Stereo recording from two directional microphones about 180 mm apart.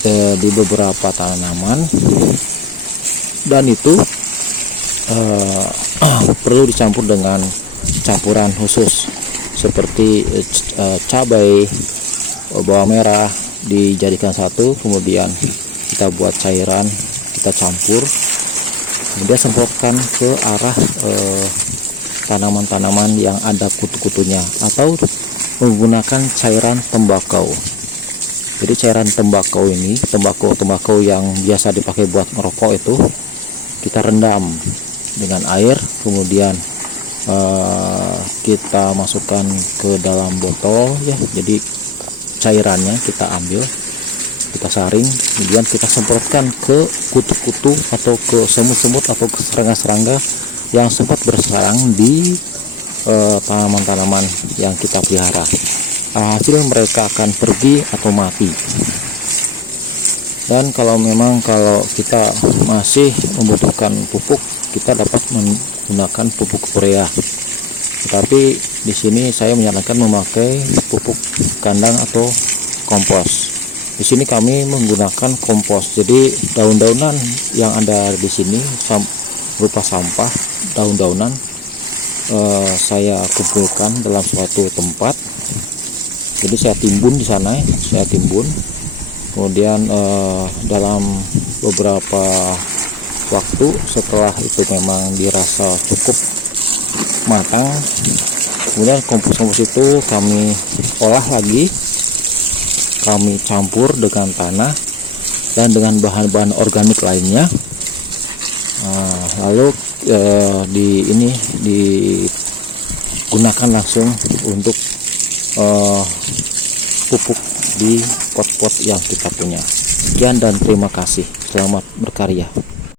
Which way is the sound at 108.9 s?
40° left (ahead or behind).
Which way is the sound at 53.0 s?
40° left (ahead or behind).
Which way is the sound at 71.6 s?
45° left (ahead or behind).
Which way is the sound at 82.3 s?
35° left (ahead or behind).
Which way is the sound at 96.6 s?
30° right (ahead or behind).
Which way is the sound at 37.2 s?
45° left (ahead or behind).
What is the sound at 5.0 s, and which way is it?
Speech, 40° left (ahead or behind).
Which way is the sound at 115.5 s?
30° left (ahead or behind).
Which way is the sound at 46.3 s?
50° left (ahead or behind).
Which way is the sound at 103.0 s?
30° left (ahead or behind).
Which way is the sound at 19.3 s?
45° left (ahead or behind).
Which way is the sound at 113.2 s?
30° left (ahead or behind).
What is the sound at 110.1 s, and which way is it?
Speech, 45° left (ahead or behind).